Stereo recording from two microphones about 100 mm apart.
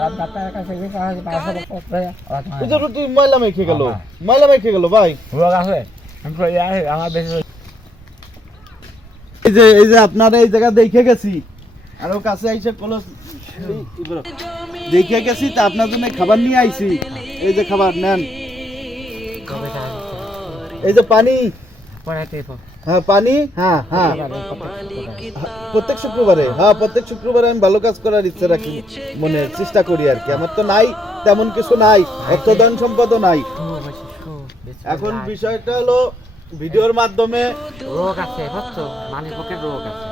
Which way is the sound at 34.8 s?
15° right (ahead or behind).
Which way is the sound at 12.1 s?
15° right (ahead or behind).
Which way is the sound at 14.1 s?
Centre (ahead or behind).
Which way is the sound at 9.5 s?
15° right (ahead or behind).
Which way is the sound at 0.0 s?
Centre (ahead or behind).